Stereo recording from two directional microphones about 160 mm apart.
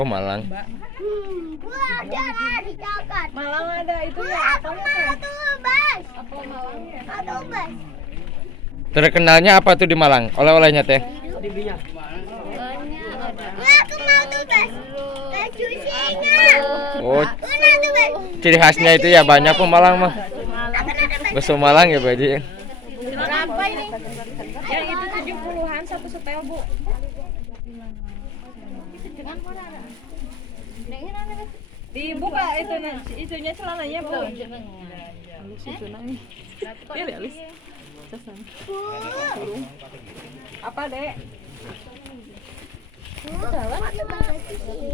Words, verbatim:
Oh Malang. Mbak. Wah, ada di Jakarta. Malang ada itu ya. Apa tuh, Bas? Apa Malangnya? Aduh, Bas. Terkenalnya apa tuh di Malang? Oleh-olehnya teh? Di minyak. Olehnya ada. Wah, aku mau tuh, Bas. Baju singa. Oh. Ciri khasnya itu ya banyak kok Malang mah. Bakso Malang ya, Baji. Berapa ini? Yang itu tujuh puluhan satu setel, Bu. Dibuka itu itunya celananya, Bu. Halus itu nang. Pilih halus. Apa, Dek?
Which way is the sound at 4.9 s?
20° right (ahead or behind).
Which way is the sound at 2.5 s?
5° right (ahead or behind).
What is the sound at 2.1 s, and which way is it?
A child's voice, 15° right (ahead or behind).